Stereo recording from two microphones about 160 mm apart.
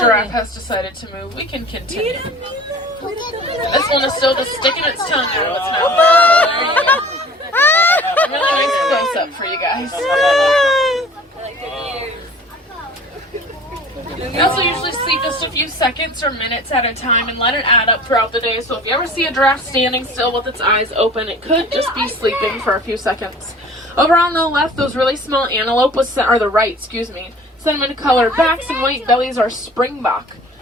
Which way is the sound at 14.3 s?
35° left (ahead or behind).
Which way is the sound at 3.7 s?
25° left (ahead or behind).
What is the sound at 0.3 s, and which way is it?
Speech, 30° left (ahead or behind).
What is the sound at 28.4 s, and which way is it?
A woman's voice, 5° right (ahead or behind).